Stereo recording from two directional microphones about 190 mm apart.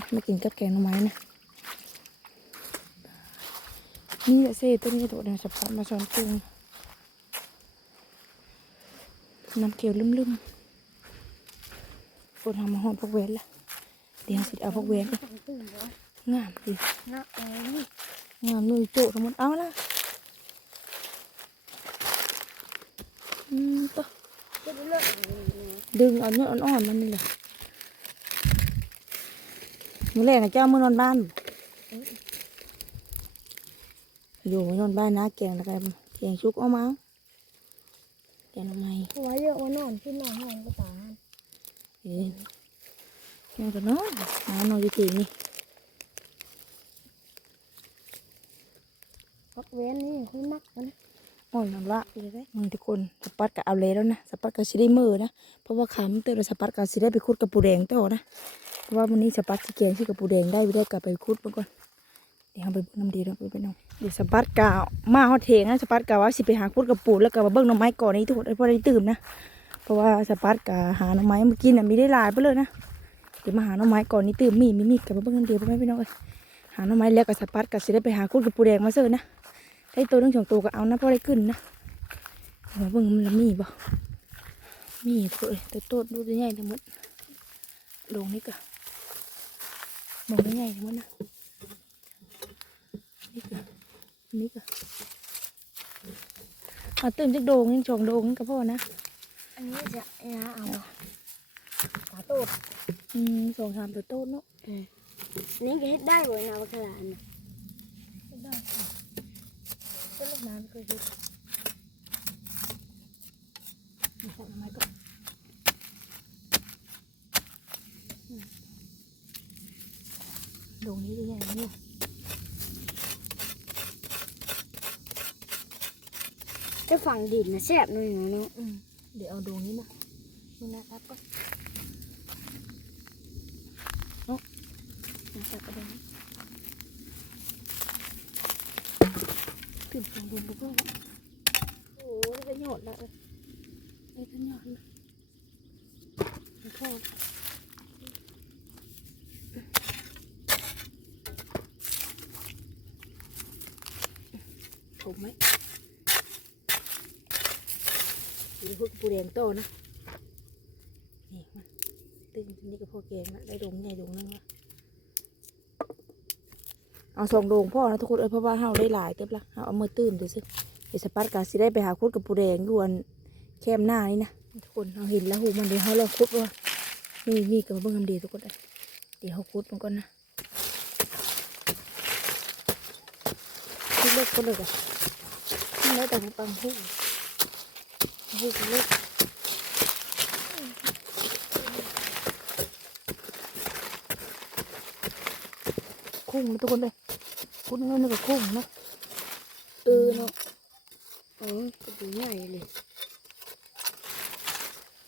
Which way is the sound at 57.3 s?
35° left (ahead or behind).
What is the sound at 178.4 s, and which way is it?
Crumpling, 45° right (ahead or behind).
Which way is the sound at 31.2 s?
60° right (ahead or behind).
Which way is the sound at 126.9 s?
60° left (ahead or behind).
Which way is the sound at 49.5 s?
50° right (ahead or behind).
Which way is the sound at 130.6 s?
30° right (ahead or behind).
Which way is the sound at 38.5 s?
25° right (ahead or behind).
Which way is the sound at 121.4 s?
Centre (ahead or behind).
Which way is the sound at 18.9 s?
15° right (ahead or behind).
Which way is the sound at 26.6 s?
50° right (ahead or behind).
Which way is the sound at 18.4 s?
30° left (ahead or behind).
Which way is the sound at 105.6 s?
65° left (ahead or behind).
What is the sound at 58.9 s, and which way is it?
Speech, 15° left (ahead or behind).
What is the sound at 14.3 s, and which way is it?
Speech, 10° right (ahead or behind).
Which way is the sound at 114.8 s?
5° right (ahead or behind).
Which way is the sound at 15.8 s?
20° right (ahead or behind).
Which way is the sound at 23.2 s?
20° right (ahead or behind).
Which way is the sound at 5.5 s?
15° right (ahead or behind).